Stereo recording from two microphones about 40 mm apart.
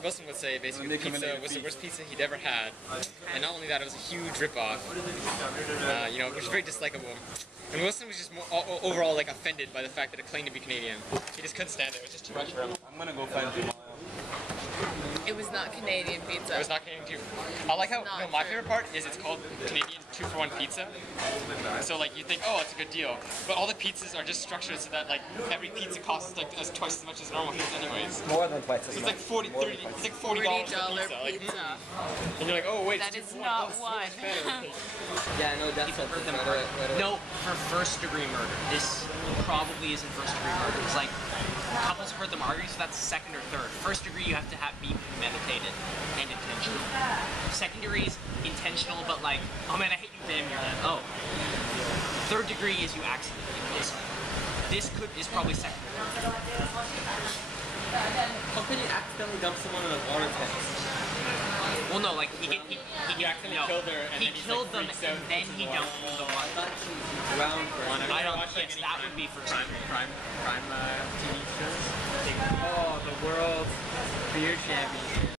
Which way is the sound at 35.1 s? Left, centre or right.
Centre.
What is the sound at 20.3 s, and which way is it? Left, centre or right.
Speech, centre.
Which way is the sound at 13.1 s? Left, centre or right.
Right.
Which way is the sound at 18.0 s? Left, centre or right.
Centre.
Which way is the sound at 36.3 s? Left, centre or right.
Centre.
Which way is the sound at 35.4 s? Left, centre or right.
Left.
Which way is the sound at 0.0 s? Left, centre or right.
Centre.